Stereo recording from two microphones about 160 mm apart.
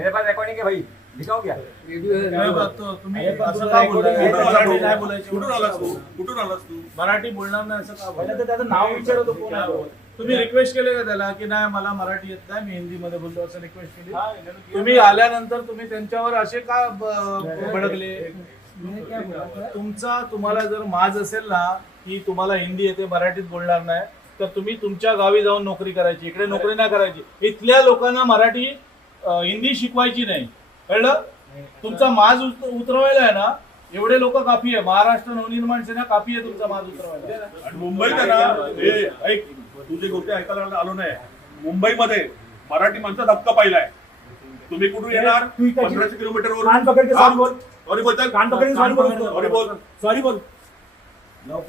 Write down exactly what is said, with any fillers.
मेरे pass recording है भाई, दिखाओ क्या वीडियो है? काय बात तो तुम्ही असं का बोलताय? मराठी नाही बोलायचं. कुठून आलास तू? कुठून आलास तू? मराठी बोलणार नाही असं का बोलताय? त्याचं नाव विचारतो कोण आहे? तुम्ही रिक्वेस्ट केले का त्याला की नाही मला मराठी येत नाही, मी हिंदी मध्ये बोलतो असं रिक्वेस्ट केली? तुम्ही आल्यानंतर तुम्ही त्यांच्यावर असे का भडकले? तुमचा तुम्हाला जर माज असेल ना की तुम्हाला हिंदी येते मराठीत बोलणार नाही तर तुम्ही तुमच्या गावी जाऊन नोकरी करायची, इकडे नोकरी नाही करायची. इथल्या लोकांना मराठी हिंदी शिकवायची नाही, कळलं? तुमचा माज उतरवायला आहे ना एवढे लोक काफी आहे. महाराष्ट्र नवनिर्माण सेना काफी आहे तुमचा माज उतरवायला. मुंबईत ना ऐक, तुझे गोष्टी ऐकायला आलो नाही. मुंबईमध्ये मराठी माणसाचा हक्क पाहिलाय. तुम्ही कुठून येणार? पंधराशे किलोमीटर वरून. सॉरी बोलताय, कान पकडून सॉरी बोल, सॉरी बोल.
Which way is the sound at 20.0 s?
20° left (ahead or behind).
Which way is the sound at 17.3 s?
10° left (ahead or behind).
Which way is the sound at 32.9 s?
10° left (ahead or behind).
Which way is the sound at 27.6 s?
20° left (ahead or behind).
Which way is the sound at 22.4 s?
20° left (ahead or behind).